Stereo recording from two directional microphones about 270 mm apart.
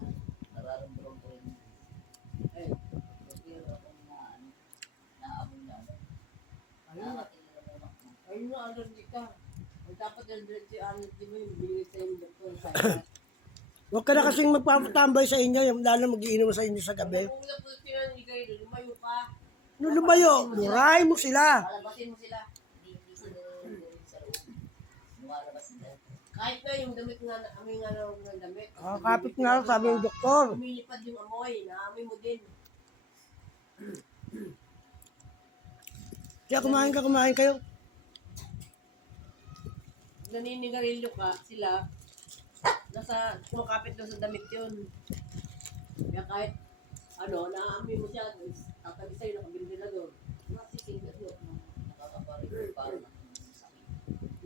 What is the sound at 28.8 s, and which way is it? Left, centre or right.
Speech, centre.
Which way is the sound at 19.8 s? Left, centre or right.
Centre.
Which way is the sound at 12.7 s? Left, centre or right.
Centre.